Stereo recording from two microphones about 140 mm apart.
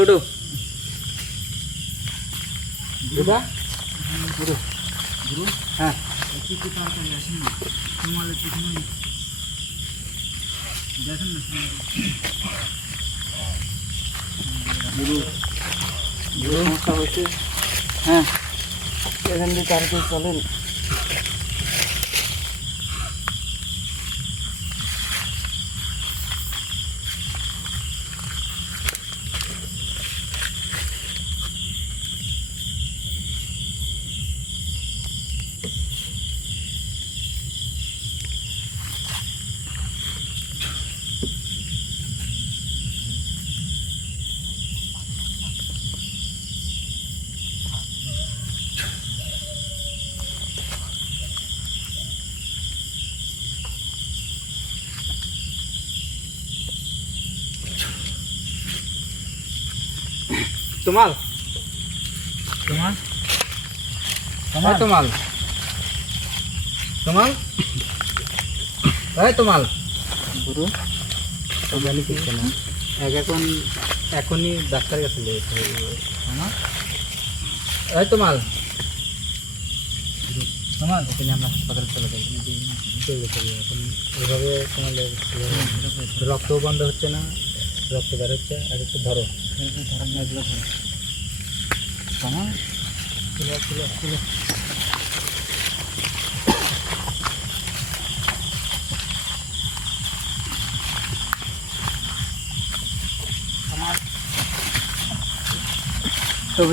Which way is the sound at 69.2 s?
30° right (ahead or behind).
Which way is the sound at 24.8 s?
20° right (ahead or behind).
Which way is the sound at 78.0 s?
35° right (ahead or behind).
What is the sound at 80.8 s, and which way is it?
Speech, 40° right (ahead or behind).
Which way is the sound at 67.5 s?
40° right (ahead or behind).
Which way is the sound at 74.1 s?
30° right (ahead or behind).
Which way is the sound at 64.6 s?
30° right (ahead or behind).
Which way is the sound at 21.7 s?
60° right (ahead or behind).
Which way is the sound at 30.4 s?
65° right (ahead or behind).